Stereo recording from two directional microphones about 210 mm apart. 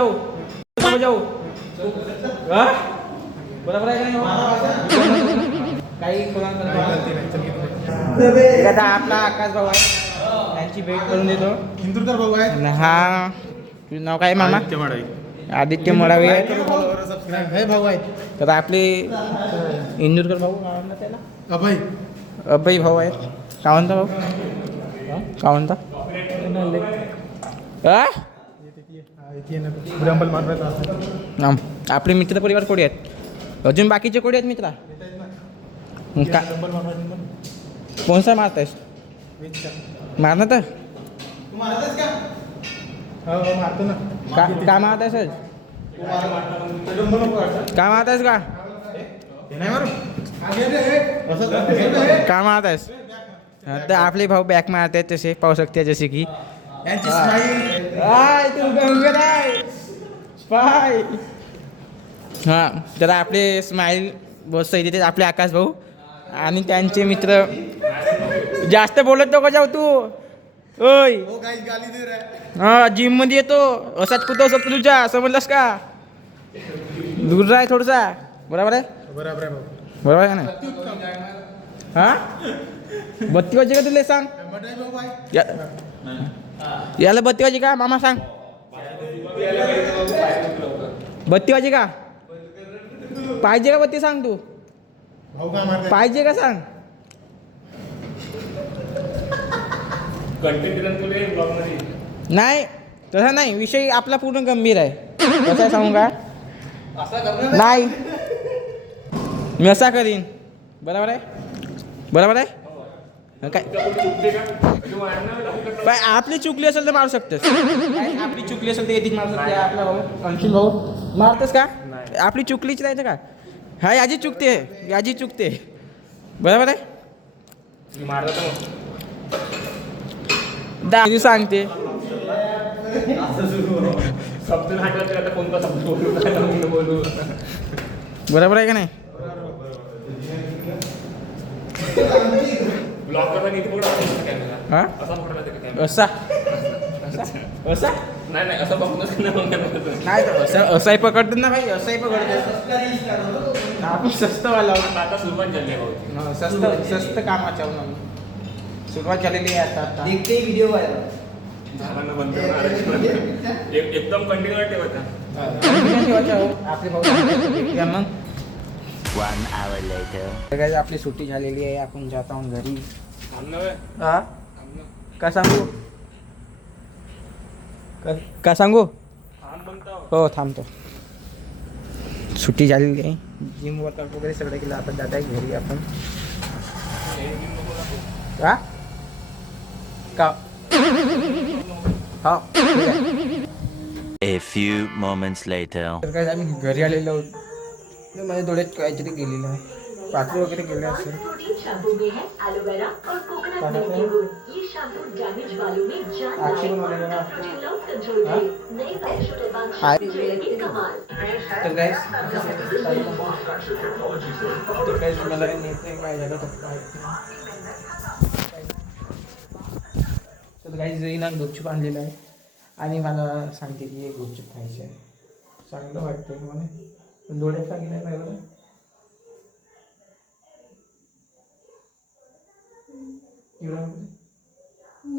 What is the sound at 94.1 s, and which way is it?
Speech, 50° left (ahead or behind).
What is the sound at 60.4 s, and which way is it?
Speech, 40° left (ahead or behind).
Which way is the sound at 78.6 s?
15° left (ahead or behind).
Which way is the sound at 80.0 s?
35° left (ahead or behind).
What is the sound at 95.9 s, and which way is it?
Speech, 50° left (ahead or behind).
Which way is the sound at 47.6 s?
45° left (ahead or behind).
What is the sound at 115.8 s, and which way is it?
A man's voice, 35° left (ahead or behind).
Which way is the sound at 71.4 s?
60° right (ahead or behind).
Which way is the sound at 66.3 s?
25° left (ahead or behind).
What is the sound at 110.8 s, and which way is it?
A man's voice, 25° left (ahead or behind).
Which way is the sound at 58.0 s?
40° left (ahead or behind).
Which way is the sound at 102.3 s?
25° left (ahead or behind).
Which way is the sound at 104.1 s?
35° left (ahead or behind).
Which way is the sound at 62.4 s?
35° left (ahead or behind).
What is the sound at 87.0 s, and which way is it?
Speech, 35° left (ahead or behind).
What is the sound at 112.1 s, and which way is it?
A man's voice, 40° left (ahead or behind).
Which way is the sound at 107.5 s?
10° left (ahead or behind).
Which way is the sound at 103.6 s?
10° left (ahead or behind).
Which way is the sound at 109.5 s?
10° left (ahead or behind).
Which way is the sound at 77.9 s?
5° right (ahead or behind).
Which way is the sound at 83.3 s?
55° left (ahead or behind).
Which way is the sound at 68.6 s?
5° right (ahead or behind).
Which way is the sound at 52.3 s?
45° left (ahead or behind).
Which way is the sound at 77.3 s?
15° left (ahead or behind).